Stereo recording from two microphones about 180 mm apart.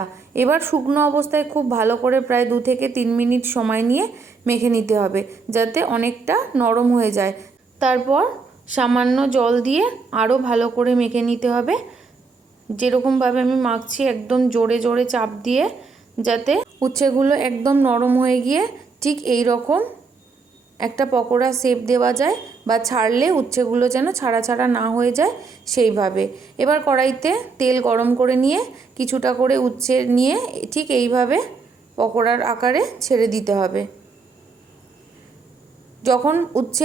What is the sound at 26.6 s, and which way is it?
A woman's voice, 15° right (ahead or behind).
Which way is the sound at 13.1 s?
Centre (ahead or behind).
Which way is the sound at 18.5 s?
15° right (ahead or behind).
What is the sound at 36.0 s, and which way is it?
A woman's voice, 15° right (ahead or behind).